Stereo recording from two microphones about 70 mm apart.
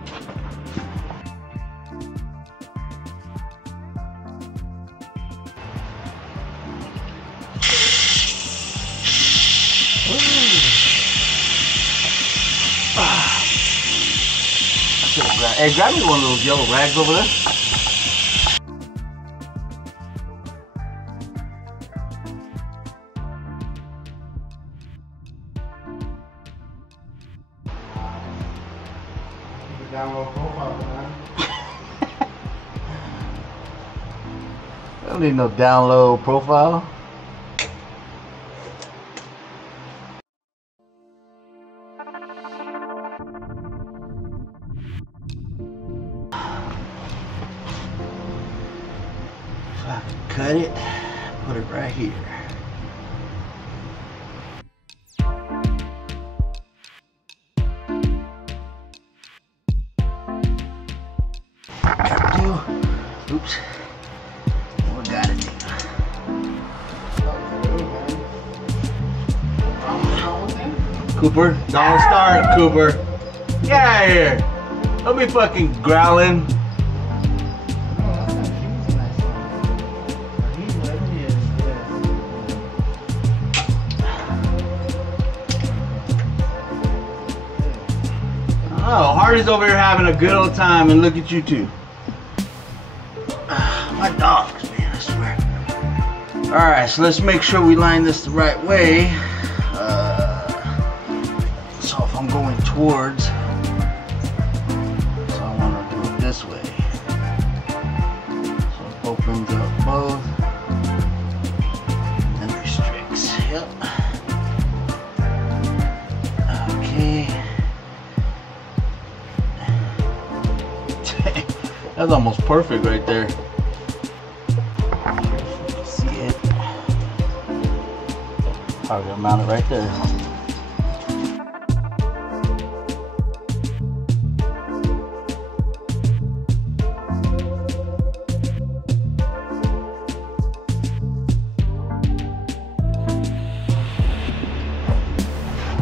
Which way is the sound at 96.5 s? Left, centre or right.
Centre.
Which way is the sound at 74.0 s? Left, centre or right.
Centre.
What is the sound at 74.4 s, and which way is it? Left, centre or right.
Music, centre.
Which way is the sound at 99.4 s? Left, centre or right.
Centre.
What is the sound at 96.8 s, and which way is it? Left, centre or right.
Speech, right.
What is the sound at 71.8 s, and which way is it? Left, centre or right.
Speech, centre.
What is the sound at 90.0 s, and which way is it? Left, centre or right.
Speech, centre.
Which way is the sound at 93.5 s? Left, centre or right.
Right.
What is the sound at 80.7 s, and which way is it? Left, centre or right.
Music, centre.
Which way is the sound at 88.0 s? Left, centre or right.
Centre.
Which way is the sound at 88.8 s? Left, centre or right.
Centre.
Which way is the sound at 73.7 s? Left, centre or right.
Right.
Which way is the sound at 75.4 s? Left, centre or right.
Centre.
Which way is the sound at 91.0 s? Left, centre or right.
Centre.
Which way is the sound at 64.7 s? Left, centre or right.
Centre.